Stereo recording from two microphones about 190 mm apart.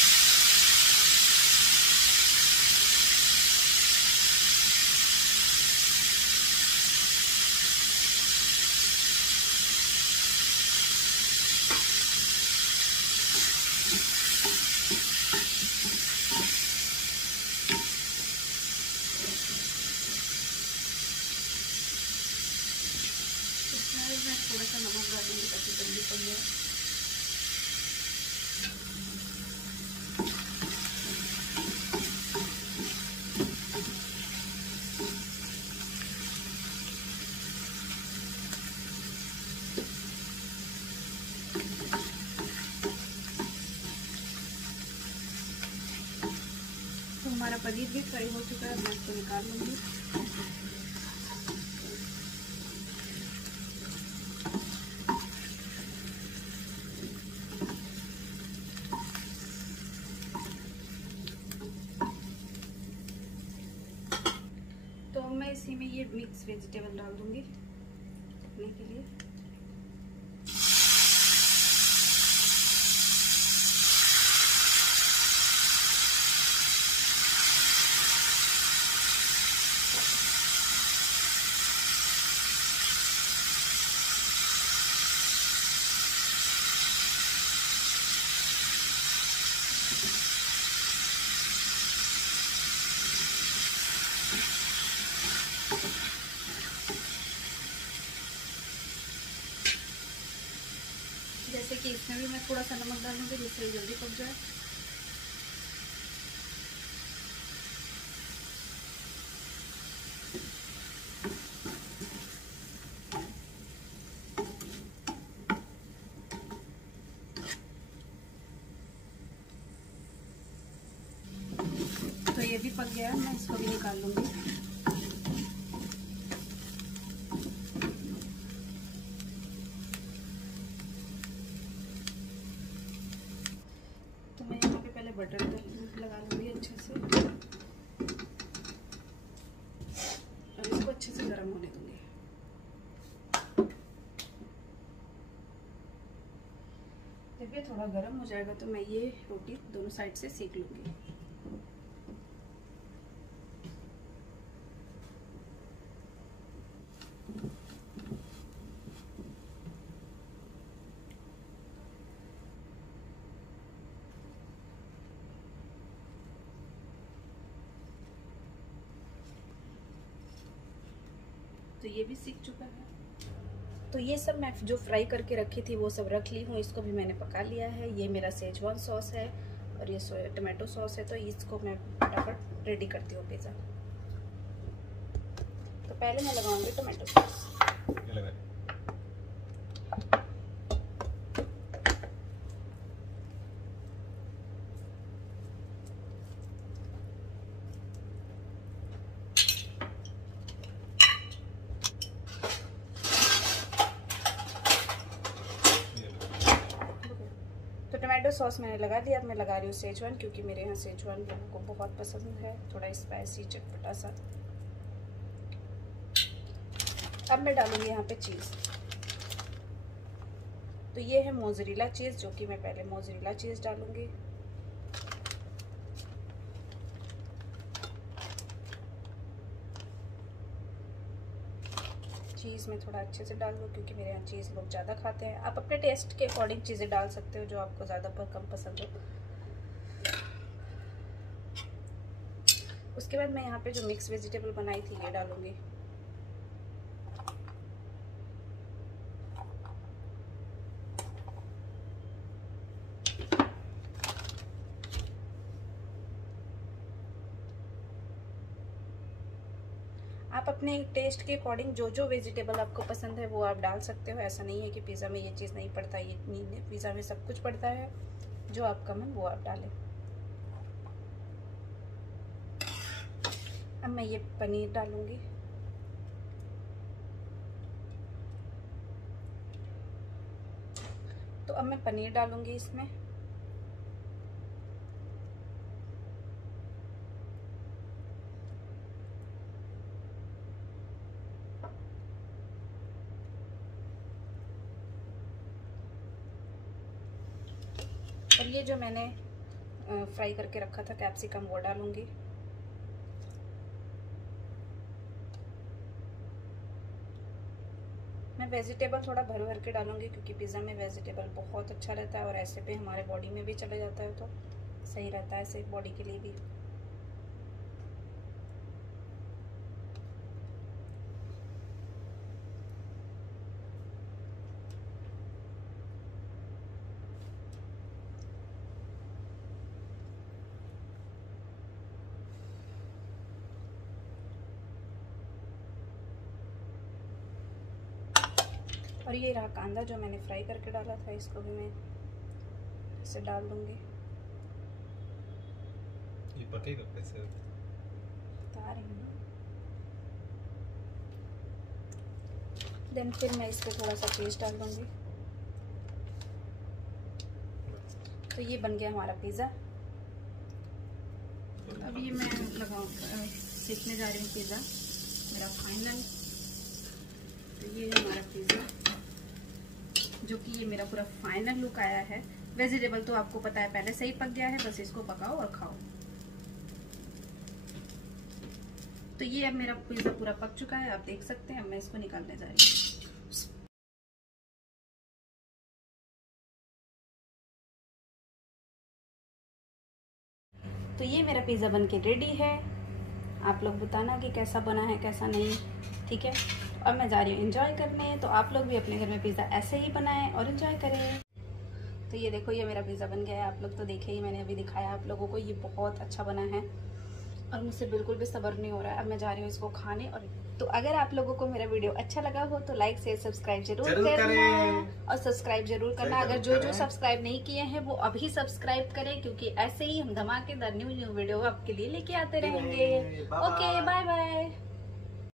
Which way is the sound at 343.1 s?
20° right (ahead or behind).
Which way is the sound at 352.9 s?
30° right (ahead or behind).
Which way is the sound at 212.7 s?
20° right (ahead or behind).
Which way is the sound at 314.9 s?
20° right (ahead or behind).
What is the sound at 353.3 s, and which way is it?
A woman's voice, 20° right (ahead or behind).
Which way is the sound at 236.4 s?
20° right (ahead or behind).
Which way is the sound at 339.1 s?
20° right (ahead or behind).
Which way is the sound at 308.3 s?
20° right (ahead or behind).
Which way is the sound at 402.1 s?
5° left (ahead or behind).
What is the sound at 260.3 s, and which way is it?
A woman's voice, 15° right (ahead or behind).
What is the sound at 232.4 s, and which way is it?
A woman's voice, 20° right (ahead or behind).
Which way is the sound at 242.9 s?
10° right (ahead or behind).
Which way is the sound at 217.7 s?
10° right (ahead or behind).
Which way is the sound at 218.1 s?
Centre (ahead or behind).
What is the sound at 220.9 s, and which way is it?
A woman's voice, 15° right (ahead or behind).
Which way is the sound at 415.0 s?
Centre (ahead or behind).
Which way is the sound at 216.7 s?
35° right (ahead or behind).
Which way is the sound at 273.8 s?
20° right (ahead or behind).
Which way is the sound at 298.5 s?
20° right (ahead or behind).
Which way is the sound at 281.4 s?
20° right (ahead or behind).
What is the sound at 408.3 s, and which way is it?
A woman's voice, centre (ahead or behind).